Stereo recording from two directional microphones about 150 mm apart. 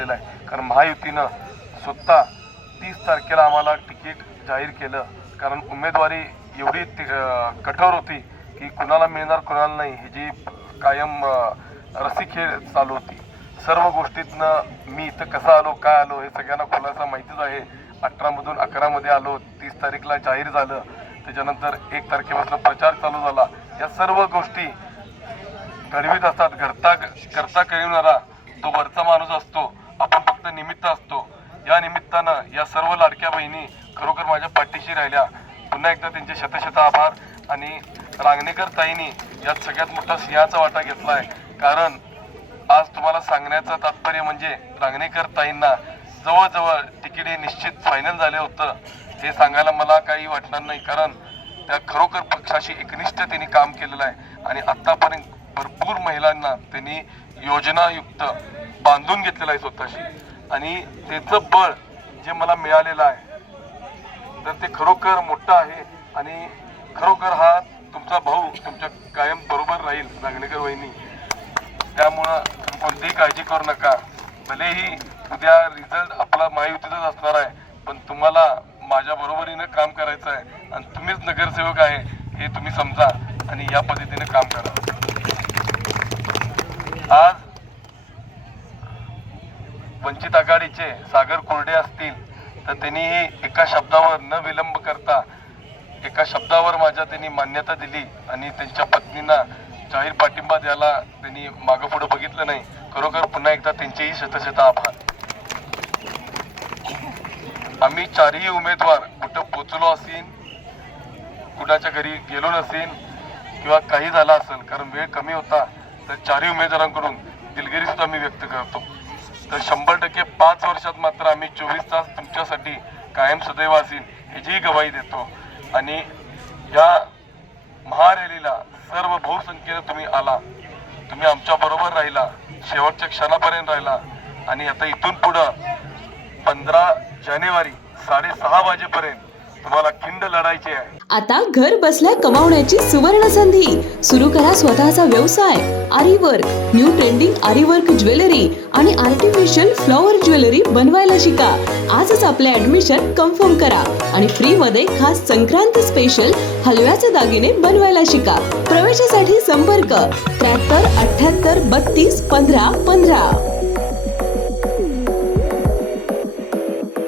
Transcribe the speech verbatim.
कारण महायुतीनं स्वतः तीस तारखेला आम्हाला तिकीट जाहीर केलं, कारण उमेदवारी एवढी कठोर होती की कुणाला मिळणार कुणाला नाही ही जी कायम रस्सीखेळ चालू होती. सर्व गोष्टीतनं मी इथं कसा आलो काय आलो हे सगळ्यांना खुलासा माहितीच आहे. अठरामधून अकरामध्ये आलो, तीस तारीखला जाहीर झालं, त्याच्यानंतर एक तारखेपासून प्रचार चालू झाला. या सर्व गोष्टी घडवीत असतात. घडता करता कळवणारा तो वरचा माणूस असतो, आपण फक्त निमित्त असतो. या निमित्तानं या सर्व लाडक्या बहिणी खरोखर माझ्या पाठीशी राहिल्या. पुन्हा एकदा त्यांचे शतशत आभार. आणि रांगणेकर ताईंनी यात सगळ्यात मोठा सिंहाचा वाटा घेतला आहे. कारण आज तुम्हाला सांगण्याचं तात्पर्य म्हणजे रांगणेकर ताईंना जवळजवळ तिकीट हे निश्चित फायनल झाले होतं हे सांगायला मला काही वाटणार नाही. कारण त्या खरोखर पक्षाशी एकनिष्ठ त्यांनी काम केलेलं आहे आणि आत्तापर्यंत भरपूर महिलांना त्यांनी योजनायुक्त बांधून घेतलेलं आहे स्वतःशी. आणि त्याचं बळ जे मला मिळालेलं आहे तर ते खरोखर मोठं आहे. आणि खरोखर हा तुमचा भाऊ तुमच्या कायम बरोबर राहील रांगणेकर वहिनी. त्यामुळं कोणतीही काळजी करू नका. भलेही उद्या रिझल्ट आपला महायुतीचाच असणार आहे, पण तुम्हाला माझ्या बरोबरीनं काम करायचं आहे आणि तुम्हीच नगरसेवक आहे हे तुम्ही समजा आणि या पद्धतीने काम करा. आज वंचित आघाडीचे सागर कोरडे असतील तर त्यांनी एका शब्दावर न विलंब करता एका शब्दावर माझ्या त्यांनी मान्यता दिली आणि त्यांच्या पत्नींना जाहीर पाठिंबा द्यायला त्यांनी मागं पुढं बघितलं नाही. खरोखर पुन्हा एकदा त्यांचेही शतशत आभार. आम्ही चारही उमेदवार कुठं पोचलो असेल, कुणाच्या घरी गेलो नसेल किंवा काही झालं असेल कारण वेळ कमी होता, तर चारही उमेदवारांकडून दिलगिरी सुद्धा मी व्यक्त करतो. तर शंभर टक्के पाच वर्षात मात्र आम्ही चोवीस तास तुमच्यासाठी कायम सदैव असेल ह्याचीही गवाही देतो. आणि या महारॅलीला सर्व बहुसंख्येनं तुम्ही आला, तुम्ही आमच्या बरोबर राहिला, शेवटच्या क्षणापर्यंत राहिला. आणि आता इथून पुढं पंधरा जानेवारी साडेसहा वाजेपर्यंत तुम्हाला खिंड लढायची आहे. आता घर बसल्या कमावण्याची सुवर्ण संधी. सुरू करा स्वतःचा व्यवसाय. आरी वर्क, न्यू ट्रेंडिंग आरी वर्क ज्वेलरी आणि आर्टिफिशियल फ्लॉवर ज्वेलरी बनवायला शिका. आजच आपले ऍडमिशन कन्फर्म करा आणि फ्री मध्ये खास संक्रांत स्पेशल हलव्याचे दागिने बनवायला शिका. प्रवेशासाठी संपर्क त्र्याहत्तर अठ्याहत्तर बत्तीस पंधरा पंधरा.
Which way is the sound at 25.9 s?
10° right (ahead or behind).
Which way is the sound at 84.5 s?
90° left.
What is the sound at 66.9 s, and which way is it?
Speech, centre (ahead or behind).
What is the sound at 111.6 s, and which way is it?
A man's voice, centre (ahead or behind).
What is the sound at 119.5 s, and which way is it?
A man's voice, 5° right (ahead or behind).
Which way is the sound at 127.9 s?
Centre (ahead or behind).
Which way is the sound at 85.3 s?
90° left.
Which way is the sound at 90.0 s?
Centre (ahead or behind).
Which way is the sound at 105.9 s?
60° left (ahead or behind).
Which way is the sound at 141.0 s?
30° left (ahead or behind).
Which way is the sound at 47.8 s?
5° right (ahead or behind).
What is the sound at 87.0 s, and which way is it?
Speech, 5° left (ahead or behind).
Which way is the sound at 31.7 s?
5° right (ahead or behind).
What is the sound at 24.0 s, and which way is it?
A man's voice, 10° right (ahead or behind).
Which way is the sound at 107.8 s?
Centre (ahead or behind).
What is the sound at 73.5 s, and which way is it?
Speech, centre (ahead or behind).